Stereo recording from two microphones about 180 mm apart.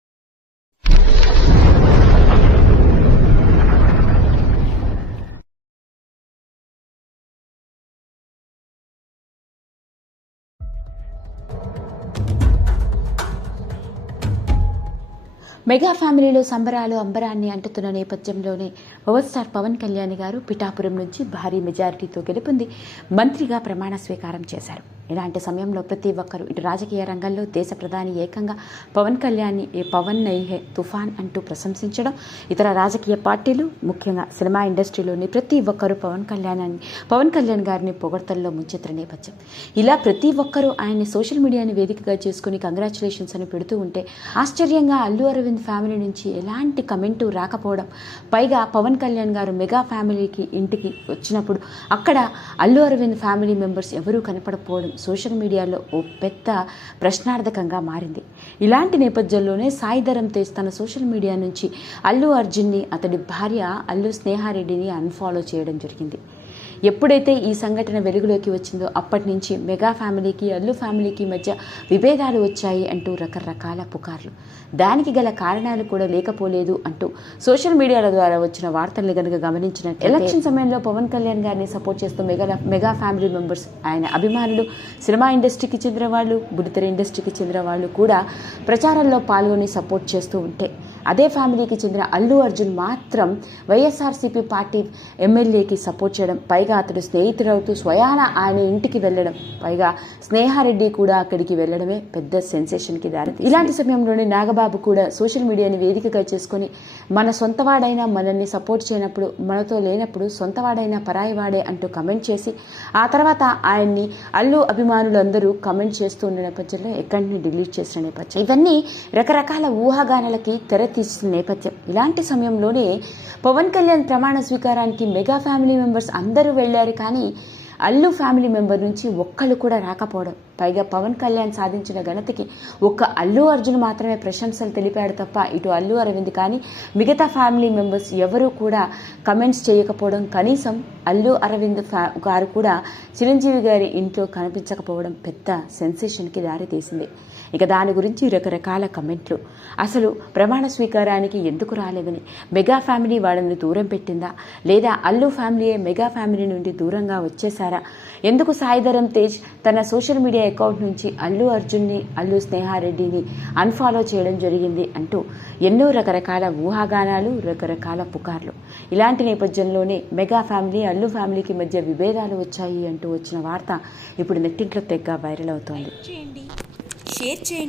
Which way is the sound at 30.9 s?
15° right (ahead or behind).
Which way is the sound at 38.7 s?
Centre (ahead or behind).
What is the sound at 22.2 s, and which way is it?
A woman's voice, 5° left (ahead or behind).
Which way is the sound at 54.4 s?
10° right (ahead or behind).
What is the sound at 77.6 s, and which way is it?
A woman's voice, 10° right (ahead or behind).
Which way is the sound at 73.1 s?
15° right (ahead or behind).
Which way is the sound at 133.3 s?
20° right (ahead or behind).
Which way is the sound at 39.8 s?
15° right (ahead or behind).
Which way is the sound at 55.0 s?
Centre (ahead or behind).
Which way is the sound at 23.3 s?
10° right (ahead or behind).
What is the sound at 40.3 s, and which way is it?
A woman's voice, centre (ahead or behind).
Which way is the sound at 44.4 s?
Centre (ahead or behind).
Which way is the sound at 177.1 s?
Centre (ahead or behind).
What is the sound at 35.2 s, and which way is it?
A woman's voice, 20° right (ahead or behind).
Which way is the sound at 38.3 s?
20° right (ahead or behind).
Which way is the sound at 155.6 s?
10° right (ahead or behind).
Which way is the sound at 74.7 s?
5° right (ahead or behind).